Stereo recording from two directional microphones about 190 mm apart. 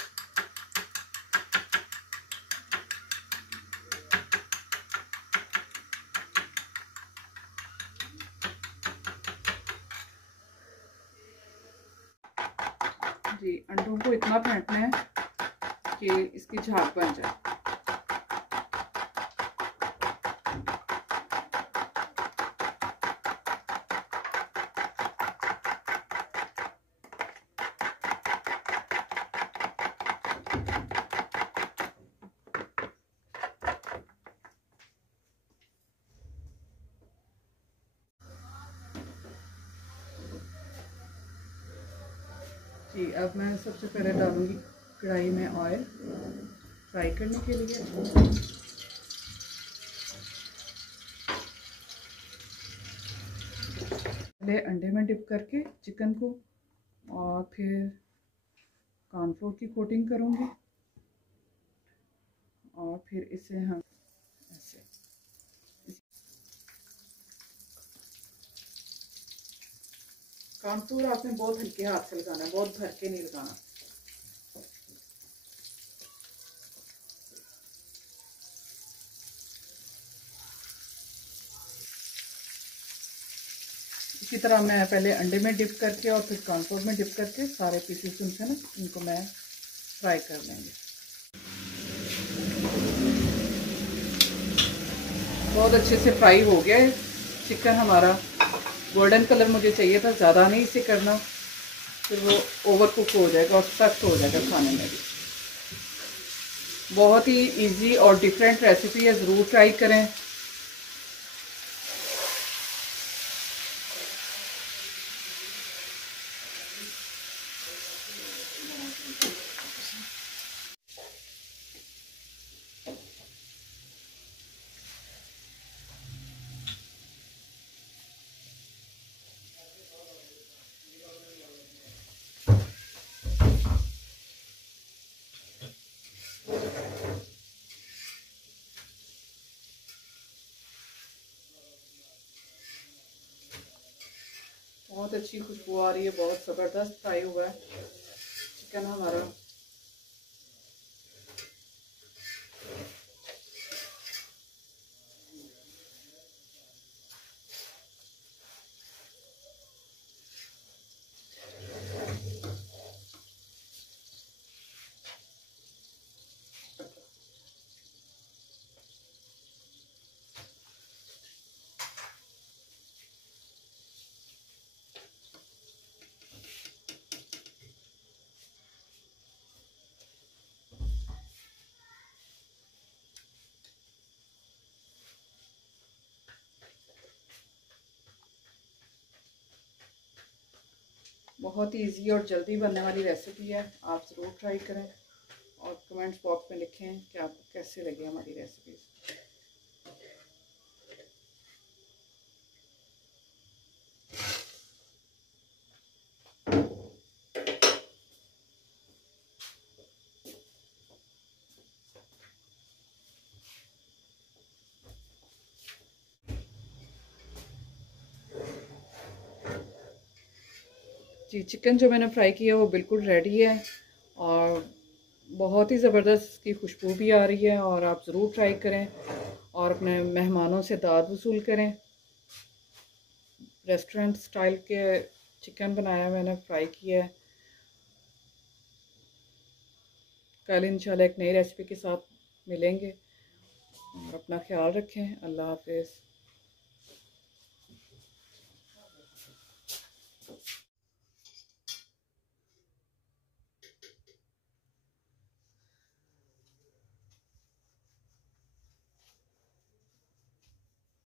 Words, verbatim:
जी अंडों को इतना फेंटना है कि इसकी झाग बन जाए। जी अब मैं सबसे पहले डालूंगी कढ़ाई में ऑयल फ्राई करने के लिए। पहले अंडे में डिप करके चिकन को और फिर कॉर्नफ्लोर की कोटिंग करूंगी और फिर इसे हम ऐसे कॉर्नफ्लोर आपने बहुत हल्के हाथ से लगाना है, बहुत भर के नहीं लगाना। इसी तरह मैं पहले अंडे में डिप करके और फिर कॉर्नफ्लोर में डिप करके सारे पीसेस उनसे ना इनको मैं फ्राई कर लेंगे। बहुत अच्छे से फ्राई हो गया है चिकन हमारा। गोल्डन कलर मुझे चाहिए था, ज़्यादा नहीं इसे करना, फिर वो ओवर कुक हो जाएगा और सख्त हो जाएगा खाने में भी। बहुत ही इजी और डिफरेंट रेसिपी है, ज़रूर ट्राई करें। बहुत अच्छी खुशबू आ रही है, बहुत ज़बरदस्त फ्राई हुआ है चिकन हमारा। बहुत ही इजी और जल्दी बनने वाली रेसिपी है, आप ज़रूर ट्राई करें और कमेंट्स बॉक्स में लिखें कि आपको कैसे लगे हमारी रेसिपीज़। जी चिकन जो मैंने फ्राई किया वो बिल्कुल रेडी है और बहुत ही ज़बरदस्त इसकी खुशबू भी आ रही है और आप ज़रूर ट्राई करें और अपने मेहमानों से दाद वसूल करें। रेस्टोरेंट स्टाइल के चिकन बनाया मैंने, फ्राई किया है। कल इंशाल्लाह एक नई रेसिपी के साथ मिलेंगे और अपना ख्याल रखें। अल्लाह हाफिज़।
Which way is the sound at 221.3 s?
40° left (ahead or behind).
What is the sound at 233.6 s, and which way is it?
Speech, 35° left (ahead or behind).